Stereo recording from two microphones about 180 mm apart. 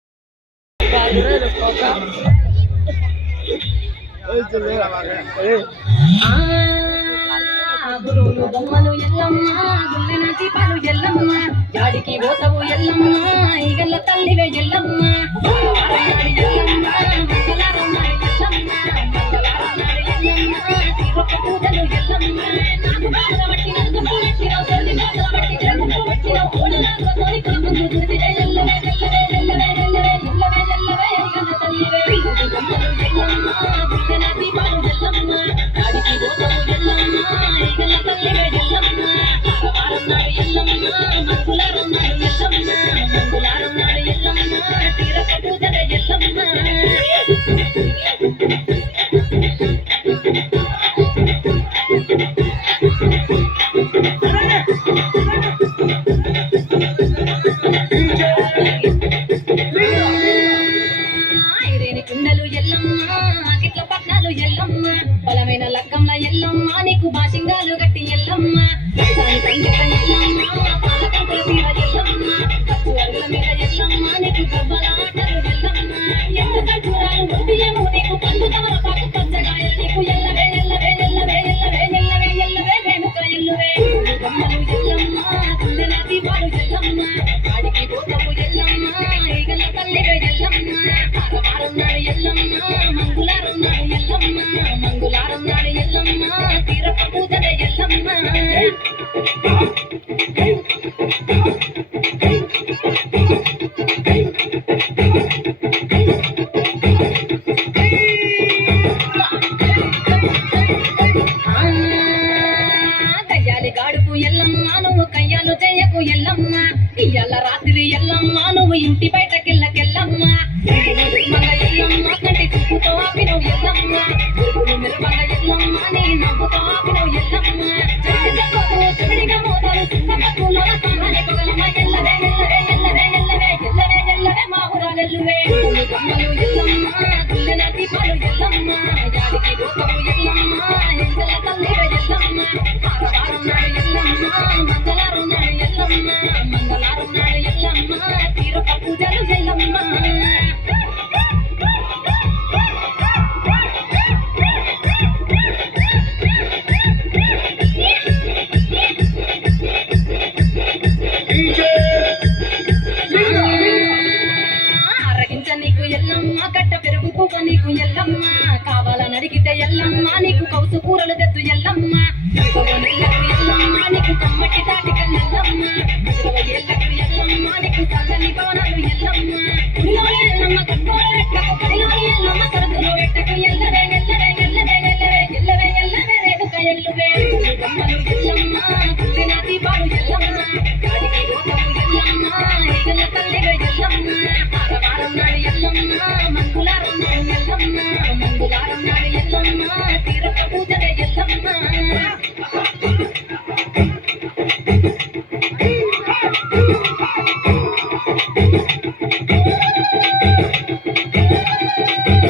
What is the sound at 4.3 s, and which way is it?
Speech, 40° right (ahead or behind).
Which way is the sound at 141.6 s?
50° right (ahead or behind).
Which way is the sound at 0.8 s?
45° right (ahead or behind).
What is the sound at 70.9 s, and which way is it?
Music, 40° right (ahead or behind).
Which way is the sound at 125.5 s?
45° right (ahead or behind).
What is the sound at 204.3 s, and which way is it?
Music, 45° right (ahead or behind).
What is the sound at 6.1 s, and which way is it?
Music, 30° right (ahead or behind).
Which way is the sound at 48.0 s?
45° right (ahead or behind).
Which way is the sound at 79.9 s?
40° right (ahead or behind).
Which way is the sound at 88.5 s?
50° right (ahead or behind).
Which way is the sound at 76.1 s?
40° right (ahead or behind).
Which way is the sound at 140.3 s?
45° right (ahead or behind).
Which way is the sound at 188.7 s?
45° right (ahead or behind).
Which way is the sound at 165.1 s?
45° right (ahead or behind).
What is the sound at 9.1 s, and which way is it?
Music, 25° right (ahead or behind).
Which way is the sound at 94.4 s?
45° right (ahead or behind).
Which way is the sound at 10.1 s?
45° right (ahead or behind).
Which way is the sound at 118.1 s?
40° right (ahead or behind).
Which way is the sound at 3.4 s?
45° right (ahead or behind).